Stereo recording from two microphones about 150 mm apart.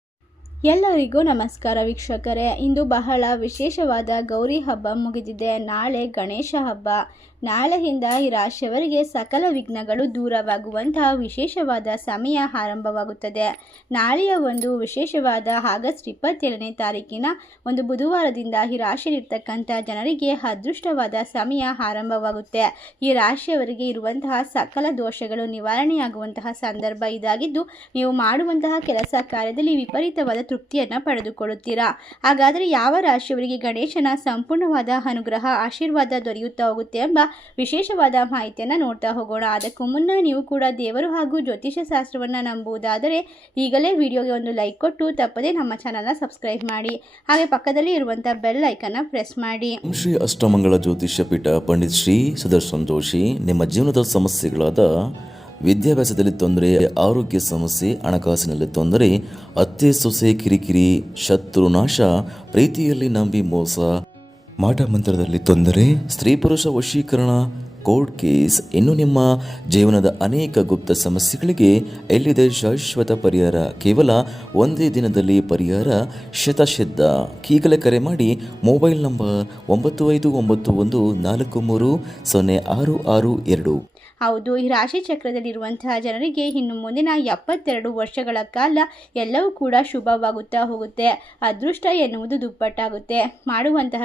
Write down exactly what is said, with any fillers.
ಎಲ್ಲರಿಗೂ ನಮಸ್ಕಾರ ವೀಕ್ಷಕರೇ. ಇಂದು ಬಹಳ ವಿಶೇಷವಾದ ಗೌರಿ ಹಬ್ಬ ಮುಗಿದಿದೆ. ನಾಳೆ ಗಣೇಶ ಹಬ್ಬ. ನಾಳೆಯಿಂದ ಈ ರಾಶಿಯವರಿಗೆ ಸಕಲ ವಿಘ್ನಗಳು ದೂರವಾಗುವಂತಹ ವಿಶೇಷವಾದ ಸಮಯ ಆರಂಭವಾಗುತ್ತದೆ. ನಾಳೆಯ ಒಂದು ವಿಶೇಷವಾದ ಆಗಸ್ಟ್ ಇಪ್ಪತ್ತೇಳನೇ ತಾರೀಕಿನ ಒಂದು ಬುಧವಾರದಿಂದ ಈ ರಾಶಿಯಲ್ಲಿರ್ತಕ್ಕಂಥ ಜನರಿಗೆ ಅದೃಷ್ಟವಾದ ಸಮಯ ಆರಂಭವಾಗುತ್ತೆ. ಈ ರಾಶಿಯವರಿಗೆ ಇರುವಂತಹ ಸಕಲ ದೋಷಗಳು ನಿವಾರಣೆಯಾಗುವಂತಹ ಸಂದರ್ಭ ಇದಾಗಿದ್ದು, ನೀವು ಮಾಡುವಂತಹ ಕೆಲಸ ಕಾರ್ಯದಲ್ಲಿ ವಿಪರೀತವಾದ ತೃಪ್ತಿಯನ್ನು ಪಡೆದುಕೊಳ್ಳುತ್ತೀರಾ. ಹಾಗಾದರೆ ಯಾವ ರಾಶಿಯವರಿಗೆ ಗಣೇಶನ ಸಂಪೂರ್ಣವಾದ ಅನುಗ್ರಹ ಆಶೀರ್ವಾದ ದೊರೆಯುತ್ತಾ ಹೋಗುತ್ತೆ ಎಂಬ ವಿಶೇಷವಾದ ಮಾಹಿತಿಯನ್ನು ನೋಡ್ತಾ ಹೋಗೋಣ. ಅದಕ್ಕೂ ಮುನ್ನ ನೀವು ಕೂಡ ದೇವರು ಹಾಗೂ ಜ್ಯೋತಿಷ್ಯ ಶಾಸ್ತ್ರವನ್ನು ನಂಬುವುದಾದರೆ ಈಗಲೇ ವಿಡಿಯೋಗೆ ಒಂದು ಲೈಕ್ ಕೊಟ್ಟು ತಪ್ಪದೇ ನಮ್ಮ ಚಾನಲ್ನ ಸಬ್ಸ್ಕ್ರೈಬ್ ಮಾಡಿ, ಹಾಗೆ ಪಕ್ಕದಲ್ಲಿ ಇರುವಂತಹ ಬೆಲ್ ಐಕನ್ನ ಪ್ರೆಸ್ ಮಾಡಿ. ಶ್ರೀ ಅಷ್ಟಮಂಗಲ ಜ್ಯೋತಿಷ್ಯ ಪೀಠ ಪಂಡಿತ್ ಶ್ರೀ ಸುದರ್ಶನ್ ಜೋಶಿ ನಿಮ್ಮ ಜೀವನದ ಸಮಸ್ಯೆಗಳಾದ ವಿದ್ಯಾಭ್ಯಾಸದಲ್ಲಿ ತೊಂದರೆ, ಆರೋಗ್ಯ ಸಮಸ್ಯೆ, ಹಣಕಾಸಿನಲ್ಲಿ ತೊಂದರೆ, ಅತ್ತೆ ಸೊಸೆ ಕಿರಿಕಿರಿ, ಶತ್ರುನಾಶ, ಪ್ರೀತಿಯಲ್ಲಿ ನಂಬಿ ಮೋಸ, ಮಾಟ ಮಂತ್ರದಲ್ಲಿ ತೊಂದರೆ, ಸ್ತ್ರೀ ಪುರುಷ ವಶೀಕರಣ, ಕೋರ್ಟ್ ಕೇಸ್, ಇನ್ನು ನಿಮ್ಮ ಜೀವನದ ಅನೇಕ ಗುಪ್ತ ಸಮಸ್ಯೆಗಳಿಗೆ ಎಲ್ಲಿದೆ ಶಾಶ್ವತ ಪರಿಹಾರ. ಕೇವಲ ಒಂದೇ ದಿನದಲ್ಲಿ ಪರಿಹಾರ ಶತಸಿದ್ಧ. ಈಗಲೇ ಕರೆ ಮಾಡಿ ಮೊಬೈಲ್ ನಂಬರ್ ಒಂಬತ್ತು ಐದು ಒಂಬತ್ತು ಒಂದು ನಾಲ್ಕು ಮೂರು ಸೊನ್ನೆ ಆರು ಆರು ಎರಡು. ಹೌದು, ಈ ರಾಶಿ ಚಕ್ರದಲ್ಲಿರುವಂತಹ ಜನರಿಗೆ ಇನ್ನು ಮುಂದಿನ ಎಪ್ಪತ್ತೆರಡು ವರ್ಷಗಳ ಕಾಲ ಎಲ್ಲವೂ ಕೂಡ ಶುಭವಾಗುತ್ತಾ ಹೋಗುತ್ತೆ. ಅದೃಷ್ಟ ಎನ್ನುವುದು ದುಪ್ಪಟ್ಟಾಗುತ್ತೆ. ಮಾಡುವಂತಹ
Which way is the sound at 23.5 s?
10° left (ahead or behind).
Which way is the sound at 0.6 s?
15° left (ahead or behind).